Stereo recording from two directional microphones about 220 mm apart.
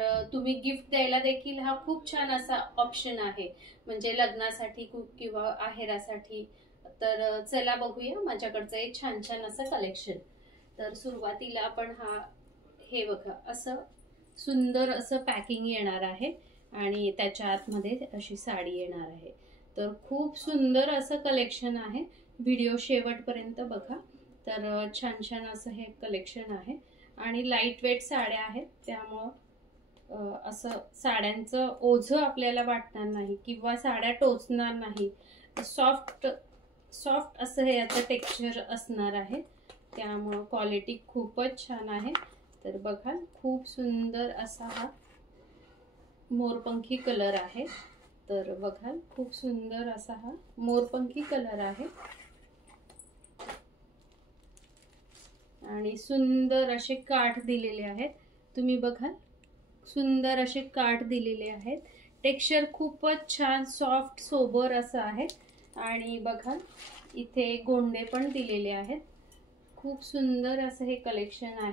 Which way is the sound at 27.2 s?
30° right (ahead or behind).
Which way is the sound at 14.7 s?
30° right (ahead or behind).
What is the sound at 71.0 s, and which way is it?
Speech, 30° right (ahead or behind).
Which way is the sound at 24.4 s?
30° right (ahead or behind).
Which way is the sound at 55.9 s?
30° right (ahead or behind).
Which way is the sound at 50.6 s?
30° right (ahead or behind).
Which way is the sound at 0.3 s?
20° right (ahead or behind).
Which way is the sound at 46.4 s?
30° right (ahead or behind).